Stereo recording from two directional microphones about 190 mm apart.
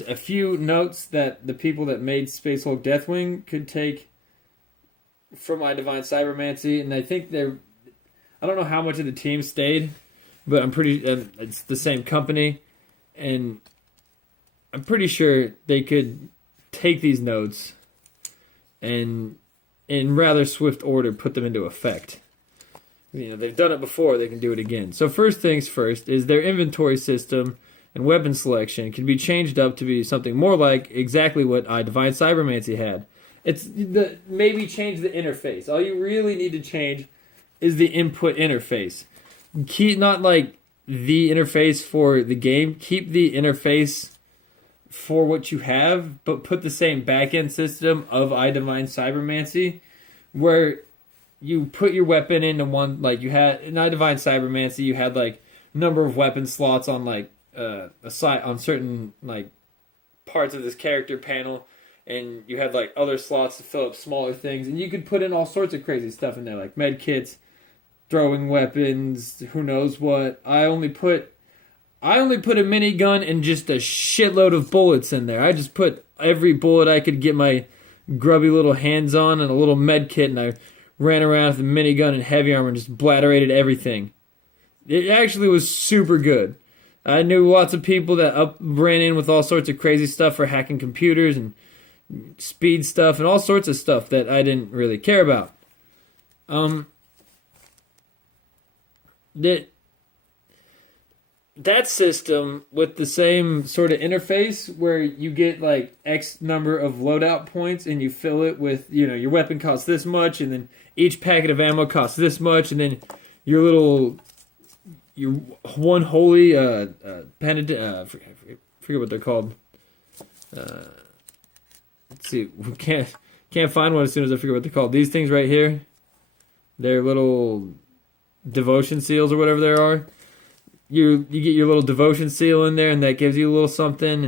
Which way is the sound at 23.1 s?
40° left (ahead or behind).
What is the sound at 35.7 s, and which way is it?
Speech, 55° left (ahead or behind).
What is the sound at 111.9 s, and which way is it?
Speech, 35° left (ahead or behind).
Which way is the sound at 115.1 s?
40° left (ahead or behind).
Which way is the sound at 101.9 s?
40° left (ahead or behind).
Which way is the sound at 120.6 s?
30° left (ahead or behind).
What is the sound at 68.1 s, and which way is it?
Speech, 45° left (ahead or behind).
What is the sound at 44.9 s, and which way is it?
Speech, 40° left (ahead or behind).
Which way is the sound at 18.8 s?
40° left (ahead or behind).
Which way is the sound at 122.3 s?
40° left (ahead or behind).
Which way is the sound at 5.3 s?
50° left (ahead or behind).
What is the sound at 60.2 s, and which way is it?
Speech, 40° left (ahead or behind).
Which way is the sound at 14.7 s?
40° left (ahead or behind).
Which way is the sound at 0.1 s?
45° left (ahead or behind).